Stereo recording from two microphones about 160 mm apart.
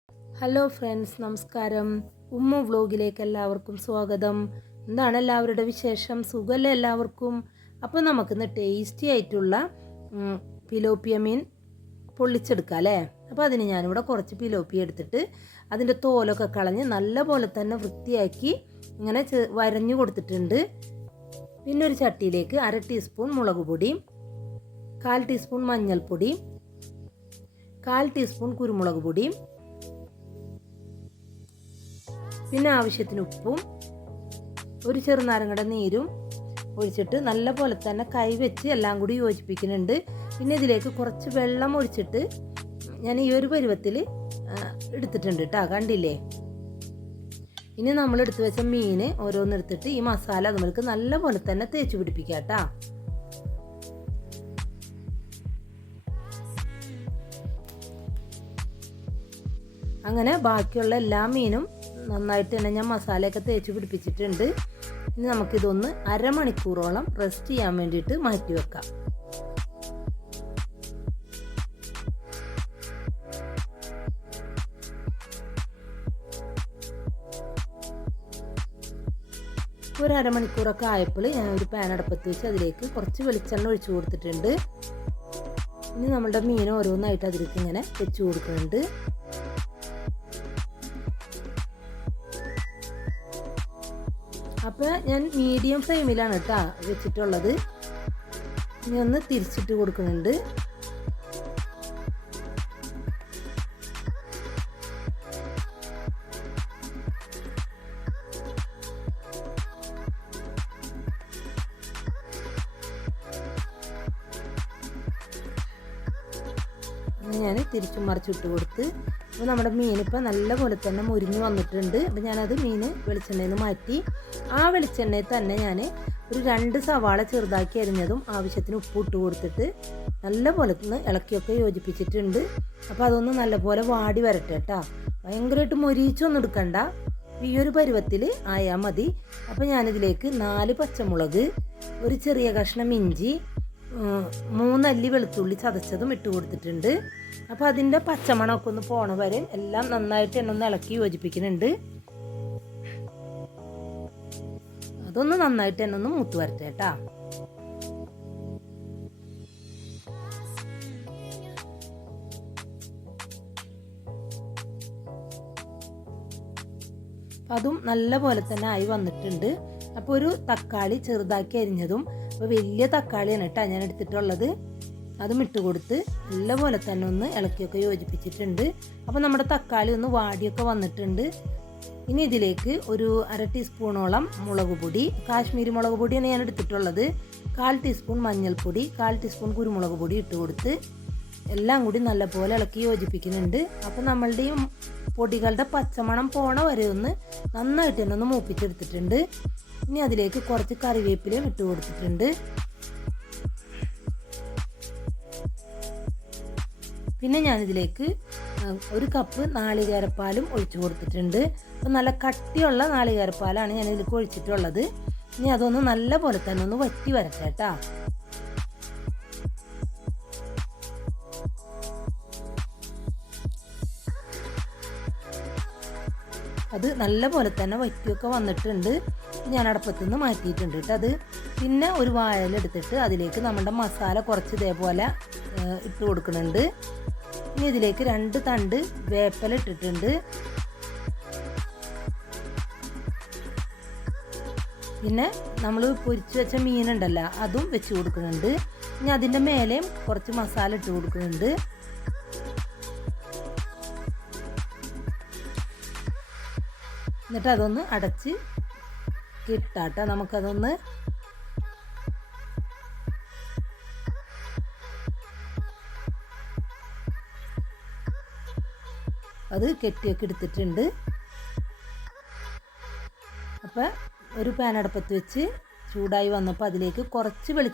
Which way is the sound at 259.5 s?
20° left (ahead or behind).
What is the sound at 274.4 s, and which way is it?
Speech, 20° left (ahead or behind).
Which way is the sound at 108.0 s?
Centre (ahead or behind).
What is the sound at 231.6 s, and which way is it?
Speech, 20° left (ahead or behind).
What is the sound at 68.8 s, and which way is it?
Music, 5° left (ahead or behind).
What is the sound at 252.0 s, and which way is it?
Music, centre (ahead or behind).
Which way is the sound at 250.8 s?
5° left (ahead or behind).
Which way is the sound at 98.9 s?
20° left (ahead or behind).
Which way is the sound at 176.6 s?
20° left (ahead or behind).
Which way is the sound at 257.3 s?
20° left (ahead or behind).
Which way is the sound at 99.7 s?
20° left (ahead or behind).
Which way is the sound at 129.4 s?
15° left (ahead or behind).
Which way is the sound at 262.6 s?
Centre (ahead or behind).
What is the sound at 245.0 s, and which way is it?
Speech, 20° left (ahead or behind).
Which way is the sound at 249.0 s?
15° left (ahead or behind).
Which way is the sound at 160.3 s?
5° left (ahead or behind).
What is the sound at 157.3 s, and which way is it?
Music, 5° left (ahead or behind).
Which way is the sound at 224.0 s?
5° left (ahead or behind).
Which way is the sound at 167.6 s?
20° left (ahead or behind).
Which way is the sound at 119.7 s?
20° left (ahead or behind).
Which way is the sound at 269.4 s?
20° left (ahead or behind).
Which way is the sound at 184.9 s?
15° left (ahead or behind).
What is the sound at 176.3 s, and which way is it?
A woman's voice, 5° left (ahead or behind).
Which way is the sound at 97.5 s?
Centre (ahead or behind).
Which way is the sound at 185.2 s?
20° left (ahead or behind).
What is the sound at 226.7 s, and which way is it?
Speech, 20° left (ahead or behind).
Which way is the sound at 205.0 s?
5° left (ahead or behind).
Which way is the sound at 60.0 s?
20° left (ahead or behind).